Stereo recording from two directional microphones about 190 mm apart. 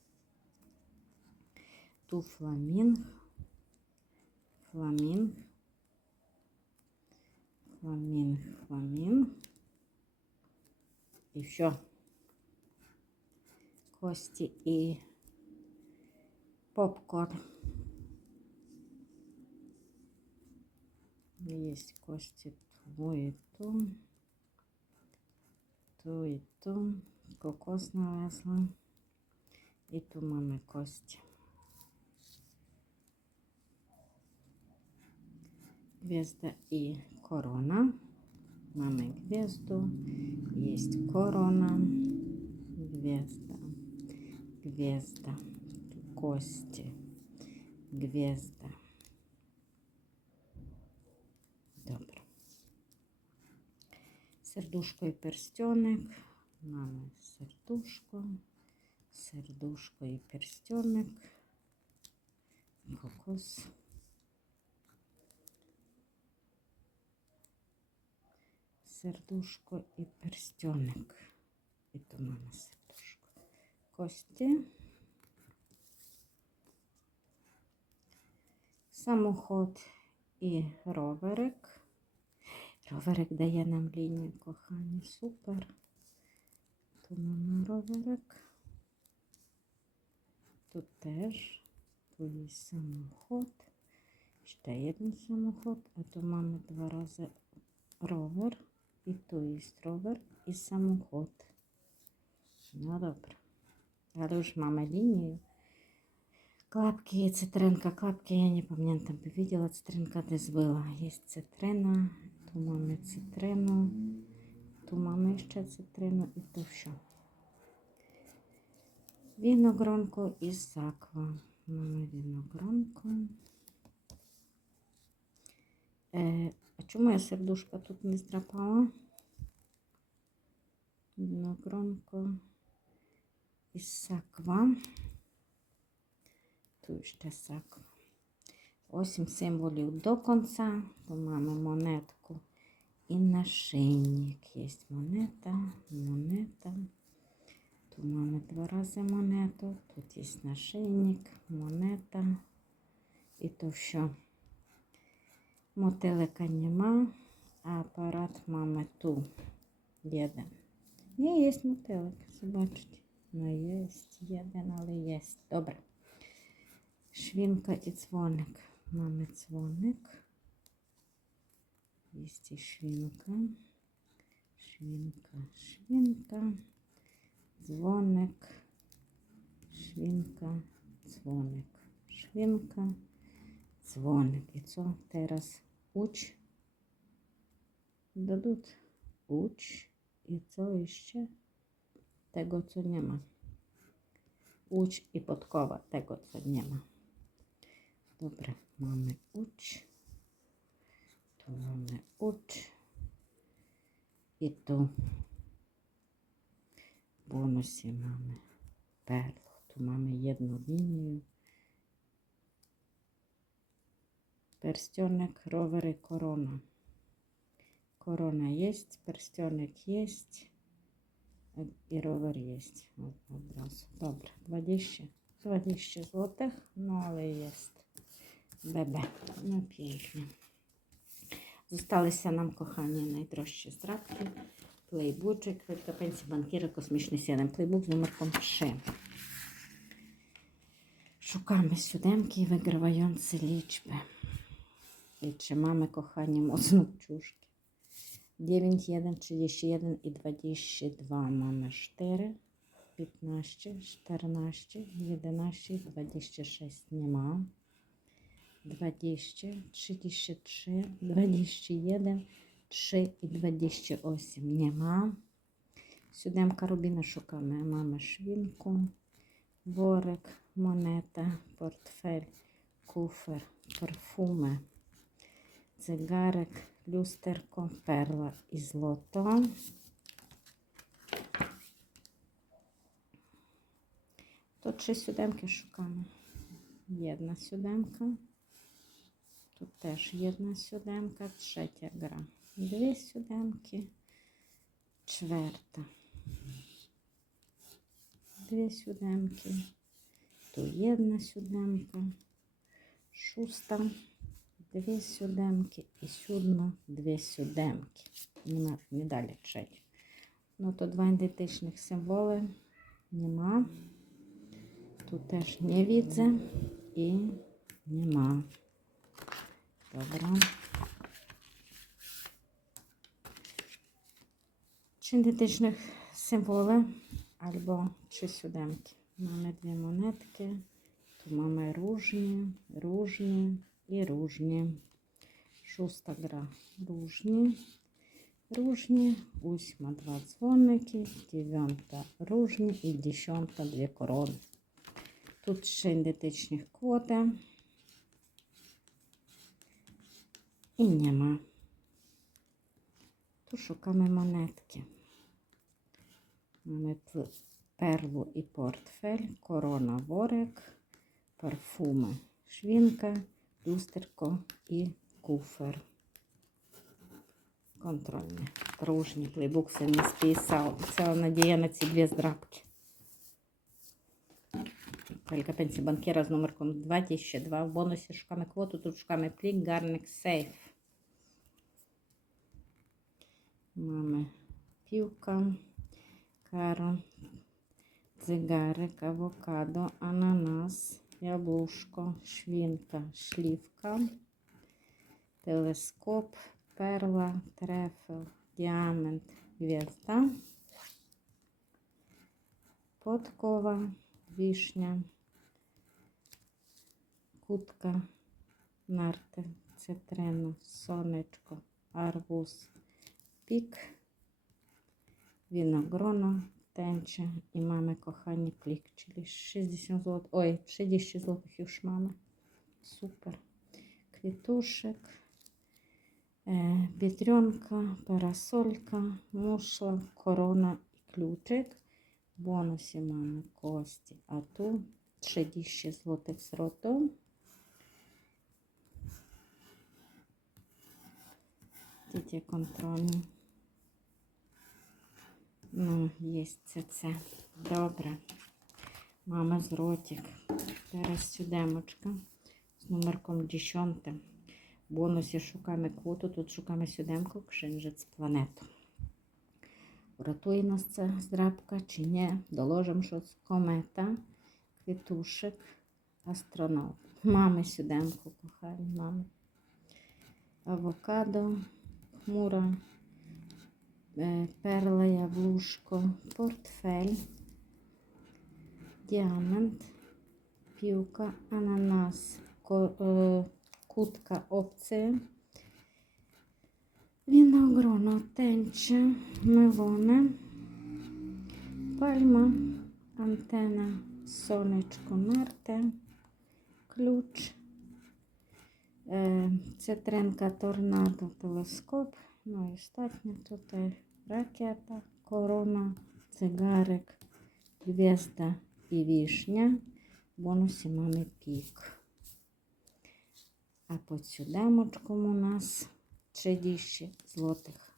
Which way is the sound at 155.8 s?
15° right (ahead or behind).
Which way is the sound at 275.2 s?
15° right (ahead or behind).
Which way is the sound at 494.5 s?
20° right (ahead or behind).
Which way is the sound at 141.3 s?
15° right (ahead or behind).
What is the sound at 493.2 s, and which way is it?
A woman's voice, 20° right (ahead or behind).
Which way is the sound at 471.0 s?
20° right (ahead or behind).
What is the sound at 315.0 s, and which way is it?
Speech, 20° right (ahead or behind).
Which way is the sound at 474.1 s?
20° right (ahead or behind).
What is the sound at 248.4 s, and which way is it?
Speech, 15° right (ahead or behind).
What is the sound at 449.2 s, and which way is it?
Speech, 10° right (ahead or behind).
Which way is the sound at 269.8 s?
20° right (ahead or behind).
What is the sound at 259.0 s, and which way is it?
Speech, 20° right (ahead or behind).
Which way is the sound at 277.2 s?
15° right (ahead or behind).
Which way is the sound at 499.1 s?
20° right (ahead or behind).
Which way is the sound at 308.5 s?
35° right (ahead or behind).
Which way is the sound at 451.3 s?
5° right (ahead or behind).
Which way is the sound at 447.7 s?
10° right (ahead or behind).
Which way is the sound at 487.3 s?
20° right (ahead or behind).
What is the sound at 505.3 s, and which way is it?
Speech, 30° right (ahead or behind).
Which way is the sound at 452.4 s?
20° right (ahead or behind).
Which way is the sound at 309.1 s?
15° right (ahead or behind).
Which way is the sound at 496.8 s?
20° right (ahead or behind).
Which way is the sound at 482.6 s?
20° right (ahead or behind).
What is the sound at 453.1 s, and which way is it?
Speech, 5° right (ahead or behind).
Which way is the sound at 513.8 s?
20° right (ahead or behind).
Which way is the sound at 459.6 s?
20° right (ahead or behind).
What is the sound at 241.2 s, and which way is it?
Speech, 10° right (ahead or behind).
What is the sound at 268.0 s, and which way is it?
Speech, 15° right (ahead or behind).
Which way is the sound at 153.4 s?
15° right (ahead or behind).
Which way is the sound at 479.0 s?
20° right (ahead or behind).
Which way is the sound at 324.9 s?
20° right (ahead or behind).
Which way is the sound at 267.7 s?
30° right (ahead or behind).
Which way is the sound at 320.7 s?
10° right (ahead or behind).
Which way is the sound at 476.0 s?
25° right (ahead or behind).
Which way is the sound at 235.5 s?
5° right (ahead or behind).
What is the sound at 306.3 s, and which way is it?
Speech, 20° right (ahead or behind).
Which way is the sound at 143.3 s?
15° right (ahead or behind).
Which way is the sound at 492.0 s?
20° right (ahead or behind).